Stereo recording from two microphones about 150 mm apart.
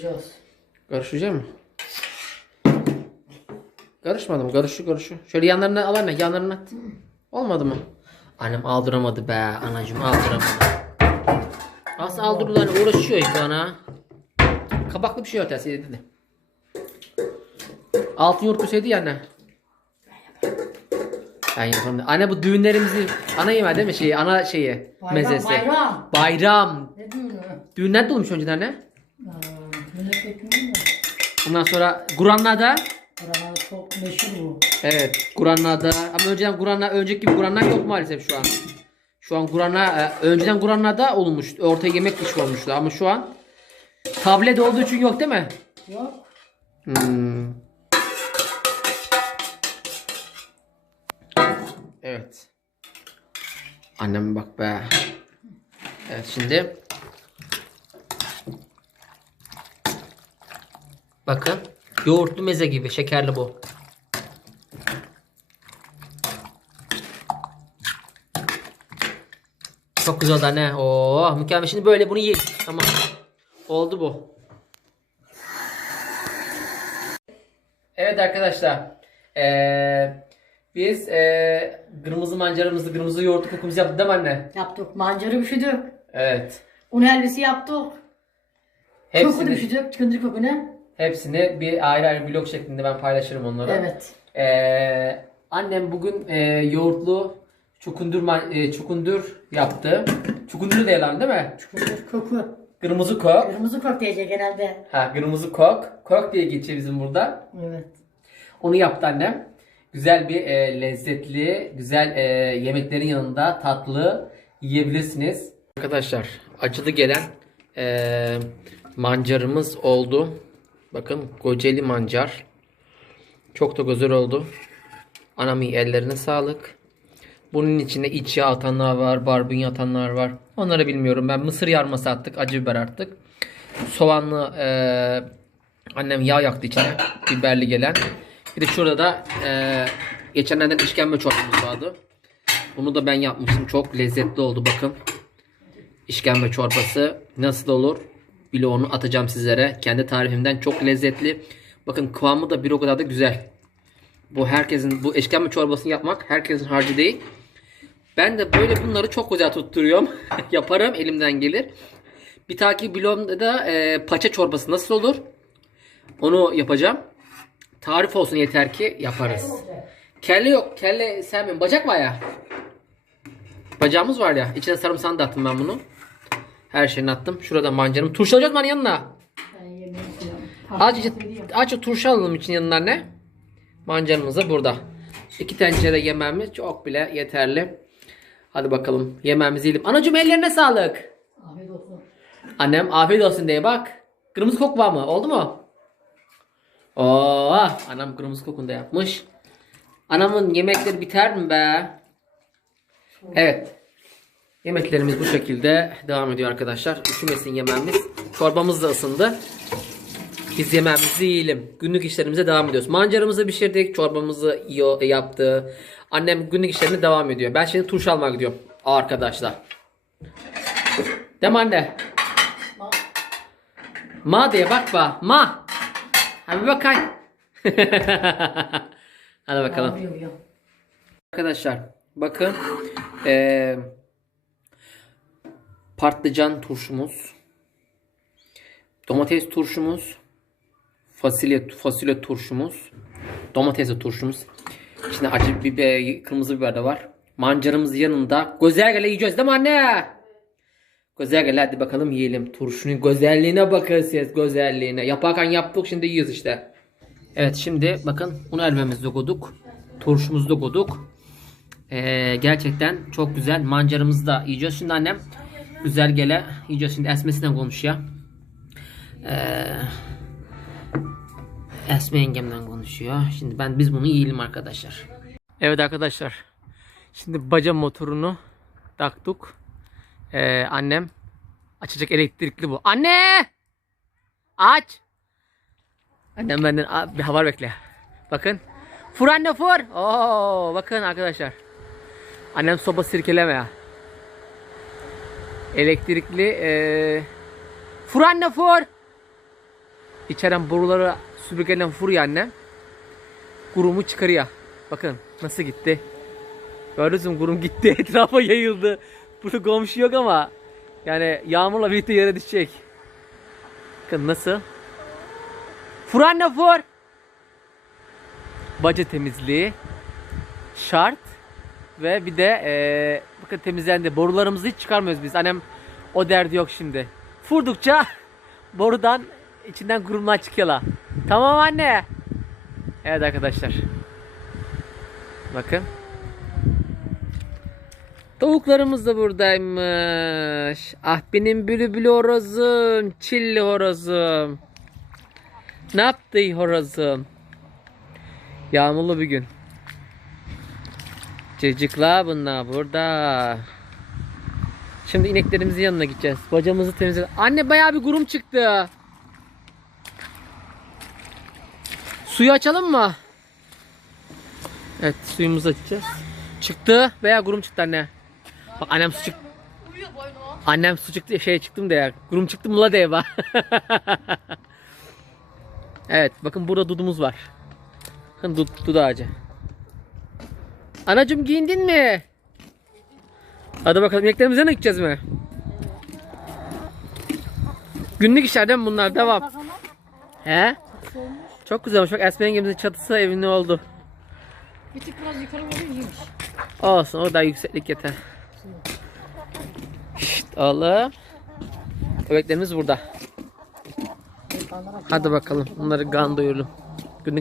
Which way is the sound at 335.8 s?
Centre (ahead or behind).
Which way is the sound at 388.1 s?
15° right (ahead or behind).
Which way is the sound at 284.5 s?
15° right (ahead or behind).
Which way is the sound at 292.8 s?
15° right (ahead or behind).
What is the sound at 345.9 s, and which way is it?
Speech, 5° right (ahead or behind).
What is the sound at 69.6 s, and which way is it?
Speech, centre (ahead or behind).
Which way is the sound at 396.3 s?
20° right (ahead or behind).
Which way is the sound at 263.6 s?
5° left (ahead or behind).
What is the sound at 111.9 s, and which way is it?
Speech, 10° left (ahead or behind).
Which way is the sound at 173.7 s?
5° left (ahead or behind).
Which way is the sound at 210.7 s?
Centre (ahead or behind).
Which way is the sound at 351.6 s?
5° right (ahead or behind).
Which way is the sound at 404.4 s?
20° right (ahead or behind).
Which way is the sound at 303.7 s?
15° right (ahead or behind).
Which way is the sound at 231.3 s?
5° right (ahead or behind).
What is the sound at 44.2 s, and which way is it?
Speech, 5° right (ahead or behind).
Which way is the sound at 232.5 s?
20° right (ahead or behind).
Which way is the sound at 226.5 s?
5° right (ahead or behind).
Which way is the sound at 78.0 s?
15° left (ahead or behind).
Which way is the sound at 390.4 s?
10° right (ahead or behind).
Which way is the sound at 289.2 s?
15° right (ahead or behind).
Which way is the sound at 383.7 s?
10° right (ahead or behind).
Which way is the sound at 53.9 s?
Centre (ahead or behind).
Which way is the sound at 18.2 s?
5° left (ahead or behind).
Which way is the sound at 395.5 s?
90° right.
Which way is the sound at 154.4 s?
5° left (ahead or behind).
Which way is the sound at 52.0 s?
5° right (ahead or behind).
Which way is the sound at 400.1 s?
10° right (ahead or behind).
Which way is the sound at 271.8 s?
5° left (ahead or behind).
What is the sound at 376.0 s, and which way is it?
Speech, 20° right (ahead or behind).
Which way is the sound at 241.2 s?
5° left (ahead or behind).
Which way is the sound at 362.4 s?
35° right (ahead or behind).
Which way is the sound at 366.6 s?
35° right (ahead or behind).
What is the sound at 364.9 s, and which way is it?
Speech, 35° right (ahead or behind).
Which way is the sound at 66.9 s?
20° right (ahead or behind).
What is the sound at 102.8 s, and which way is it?
Speech, 15° left (ahead or behind).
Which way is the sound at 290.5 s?
15° right (ahead or behind).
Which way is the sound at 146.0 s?
Centre (ahead or behind).